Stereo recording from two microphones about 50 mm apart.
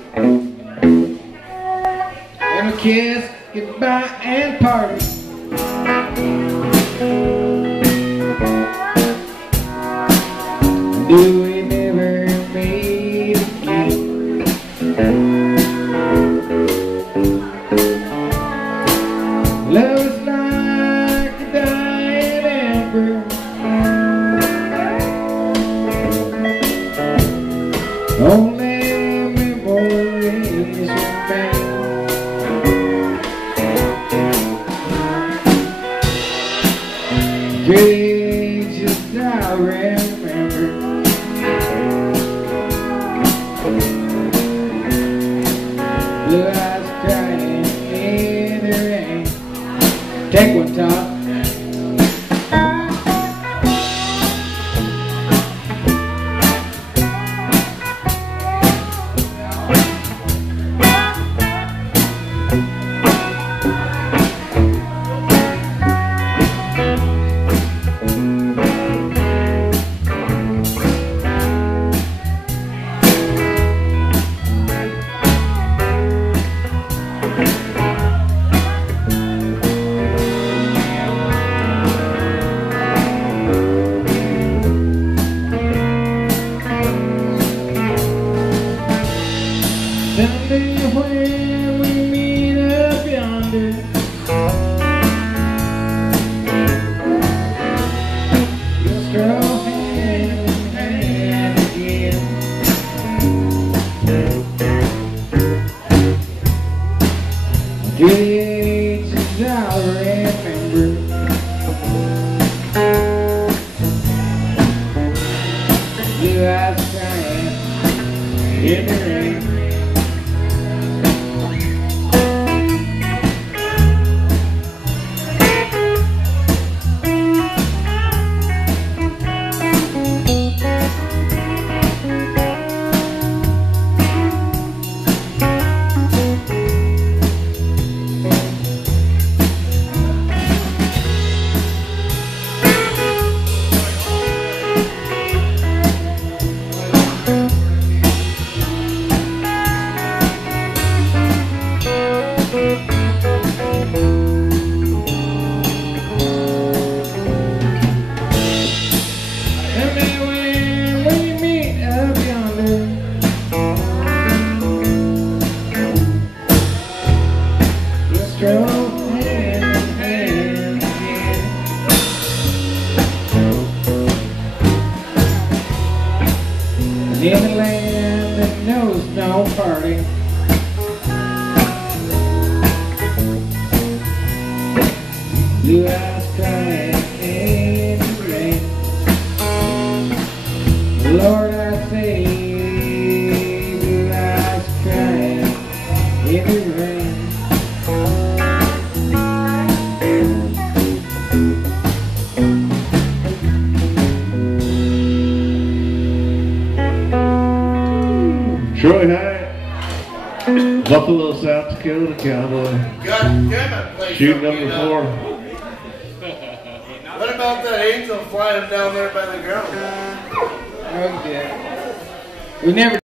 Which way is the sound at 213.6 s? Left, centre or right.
Centre.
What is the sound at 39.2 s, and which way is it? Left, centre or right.
Music, centre.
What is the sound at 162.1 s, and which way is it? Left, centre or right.
Music, centre.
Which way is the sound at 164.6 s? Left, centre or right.
Centre.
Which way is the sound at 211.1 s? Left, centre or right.
Right.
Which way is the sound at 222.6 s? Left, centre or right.
Right.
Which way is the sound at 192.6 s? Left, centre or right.
Centre.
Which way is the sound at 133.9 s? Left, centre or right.
Centre.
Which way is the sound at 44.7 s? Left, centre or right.
Centre.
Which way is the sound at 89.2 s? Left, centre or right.
Centre.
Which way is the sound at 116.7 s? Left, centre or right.
Centre.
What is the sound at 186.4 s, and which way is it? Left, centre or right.
Music, centre.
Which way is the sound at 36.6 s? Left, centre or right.
Centre.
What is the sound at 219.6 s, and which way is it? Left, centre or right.
Music, centre.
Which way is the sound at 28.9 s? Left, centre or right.
Right.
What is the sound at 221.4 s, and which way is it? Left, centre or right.
Speech, centre.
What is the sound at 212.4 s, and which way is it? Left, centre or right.
A man's voice, centre.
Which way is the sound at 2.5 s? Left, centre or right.
Centre.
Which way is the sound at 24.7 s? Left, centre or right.
Centre.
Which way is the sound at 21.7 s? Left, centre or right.
Right.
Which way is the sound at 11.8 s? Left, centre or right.
Right.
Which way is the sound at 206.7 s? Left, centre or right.
Centre.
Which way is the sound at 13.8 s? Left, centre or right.
Centre.